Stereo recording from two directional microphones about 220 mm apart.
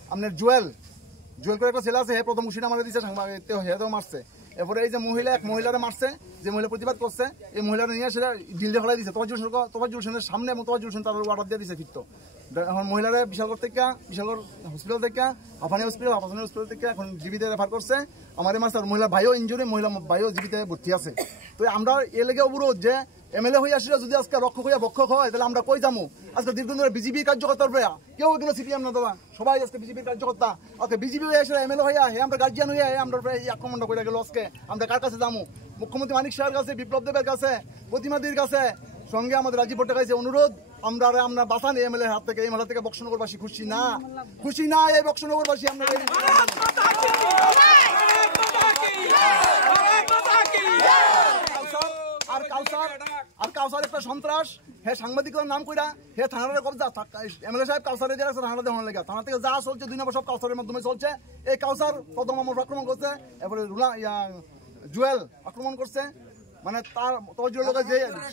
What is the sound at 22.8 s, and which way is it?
A man's voice, 10° right (ahead or behind).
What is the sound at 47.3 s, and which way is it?
Run, 35° left (ahead or behind).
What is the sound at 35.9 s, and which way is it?
A man's voice, 5° right (ahead or behind).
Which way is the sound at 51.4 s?
45° left (ahead or behind).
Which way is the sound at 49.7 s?
25° left (ahead or behind).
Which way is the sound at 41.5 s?
10° right (ahead or behind).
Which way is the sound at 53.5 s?
10° right (ahead or behind).